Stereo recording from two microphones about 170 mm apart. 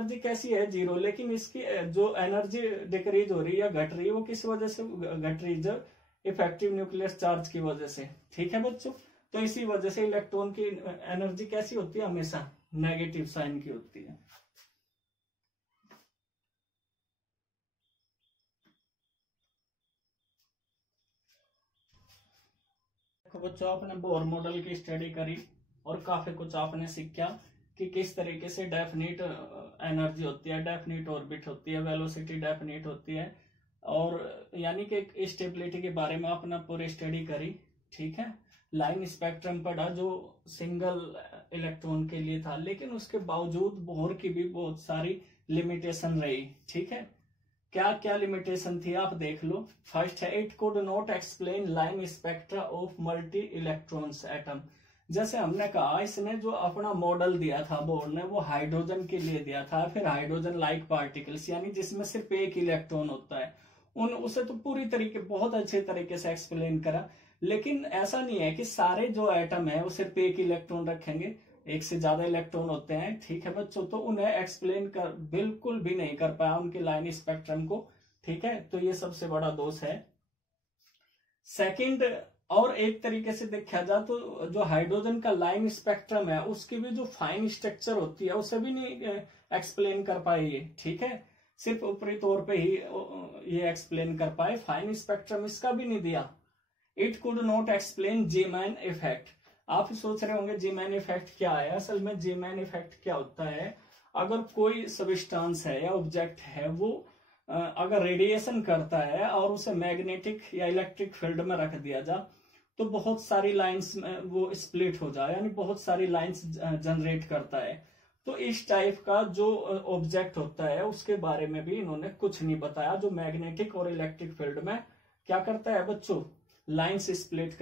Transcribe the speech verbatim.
Energy कैसी है, zero, लेकिन इसकी जो एनर्जी डिक्रीज हो रही है या घट रही है वो किस वजह से घट रही है, जब इफेक्टिव न्यूक्लियस चार्ज की वजह से। ठीक है बच्चों, तो इसी वजह से इलेक्ट्रॉन की एनर्जी कैसी होती है, हमेशा नेगेटिव साइन की होती है। देखो बच्चों, आपने बोर मॉडल की स्टडी करी और काफी कुछ आपने सीखा कि किस तरीके से डेफिनिट एनर्जी होती है, डेफिनिट ऑर्बिट होती है, वेलोसिटी डेफिनिट होती है, और यानी कि स्टेबिलिटी के बारे में आपने पूरी स्टडी करी। ठीक है, लाइन स्पेक्ट्रम पढ़ा जो सिंगल इलेक्ट्रॉन के लिए था, लेकिन उसके बावजूद बोर की भी बहुत सारी लिमिटेशन रही। ठीक है, क्या क्या लिमिटेशन थी आप देख लो। फर्स्ट है, it could not explain line spectra of multi electrons atom. जैसे हमने कहा, इसने जो अपना मॉडल दिया था बोर ने, वो हाइड्रोजन के लिए दिया था, फिर हाइड्रोजन लाइक पार्टिकल्स यानी जिसमें सिर्फ एक इलेक्ट्रॉन होता है, उन उसे तो पूरी तरीके बहुत अच्छे तरीके से एक्सप्लेन करा। लेकिन ऐसा नहीं है कि सारे जो एटम है वो सिर्फ एक इलेक्ट्रॉन रखेंगे, एक से ज्यादा इलेक्ट्रॉन होते हैं। ठीक है बच्चों, तो उन्हें एक्सप्लेन कर बिल्कुल भी नहीं कर पाया उनके लाइन स्पेक्ट्रम को। ठीक है, तो ये सबसे बड़ा दोष है। सेकंड, और एक तरीके से देखा जाए तो जो हाइड्रोजन का लाइन स्पेक्ट्रम है उसकी भी जो फाइन स्ट्रक्चर होती है उसे भी नहीं एक्सप्लेन कर पाए ये। ठीक है, सिर्फ ऊपरी तौर पे ही ये एक्सप्लेन कर पाए, फाइन स्पेक्ट्रम इसका भी नहीं दिया। It could not explain Zeeman effect. आप सोच रहे होंगे जीमैन इफेक्ट क्या है। असल में जीमैन इफेक्ट क्या होता है, अगर कोई सब्सटेंस है या ऑब्जेक्ट है वो अगर रेडिएशन करता है और उसे मैग्नेटिक या इलेक्ट्रिक फील्ड में रख दिया जा तो बहुत सारी लाइंस में वो स्प्लिट हो जाए, यानी बहुत सारी लाइंस जनरेट करता है। तो इस टाइप का जो ऑब्जेक्ट होता है उसके बारे में भी इन्होंने कुछ नहीं बताया, जो मैग्नेटिक और इलेक्ट्रिक फील्ड में क्या करता है बच्चों, लाइंस स्प्लिट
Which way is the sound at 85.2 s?
30° left (ahead or behind).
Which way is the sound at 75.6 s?
40° left (ahead or behind).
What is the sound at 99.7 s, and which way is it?
Speech, 45° left (ahead or behind).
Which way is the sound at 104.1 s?
40° left (ahead or behind).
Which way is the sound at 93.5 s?
40° left (ahead or behind).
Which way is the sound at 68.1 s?
40° left (ahead or behind).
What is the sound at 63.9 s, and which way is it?
Speech, 40° left (ahead or behind).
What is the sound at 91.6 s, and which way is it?
Speech, 45° left (ahead or behind).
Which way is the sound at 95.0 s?
30° left (ahead or behind).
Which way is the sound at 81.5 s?
45° left (ahead or behind).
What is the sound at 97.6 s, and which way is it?
Speech, 40° left (ahead or behind).